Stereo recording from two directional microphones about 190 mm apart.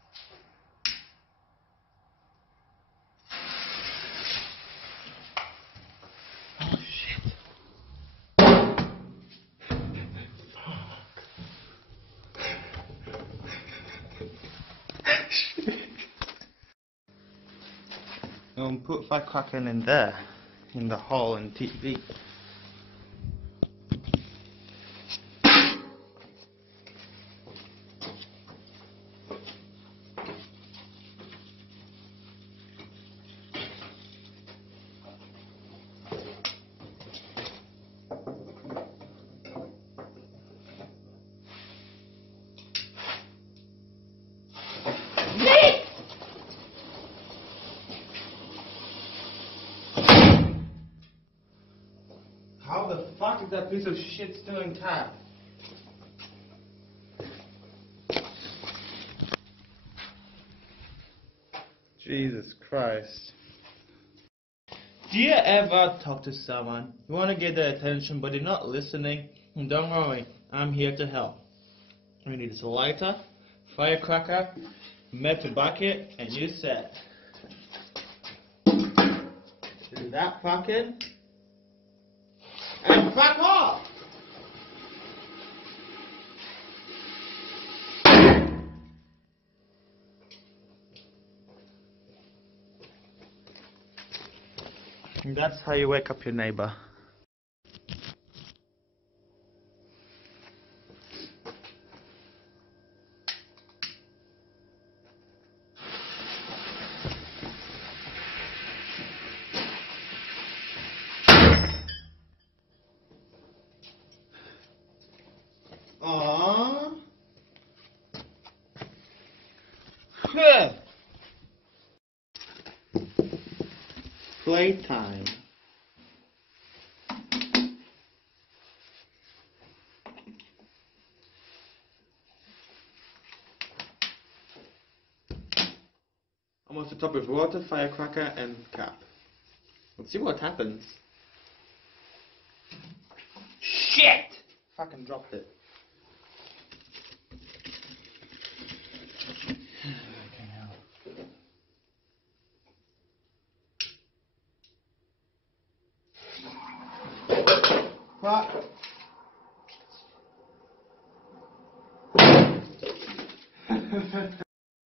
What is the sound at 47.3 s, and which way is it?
Train, 10° right (ahead or behind).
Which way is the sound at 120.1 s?
65° right (ahead or behind).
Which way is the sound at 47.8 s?
10° left (ahead or behind).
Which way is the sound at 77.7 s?
20° left (ahead or behind).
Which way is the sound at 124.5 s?
35° right (ahead or behind).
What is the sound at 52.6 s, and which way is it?
Music, centre (ahead or behind).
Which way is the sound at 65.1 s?
40° right (ahead or behind).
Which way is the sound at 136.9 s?
20° right (ahead or behind).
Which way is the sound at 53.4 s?
Centre (ahead or behind).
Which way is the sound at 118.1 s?
15° left (ahead or behind).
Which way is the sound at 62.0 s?
10° right (ahead or behind).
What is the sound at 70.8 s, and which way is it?
Speech, 30° right (ahead or behind).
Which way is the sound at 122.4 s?
15° left (ahead or behind).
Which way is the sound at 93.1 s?
10° left (ahead or behind).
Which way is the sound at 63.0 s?
Centre (ahead or behind).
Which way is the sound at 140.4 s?
25° right (ahead or behind).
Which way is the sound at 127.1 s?
5° left (ahead or behind).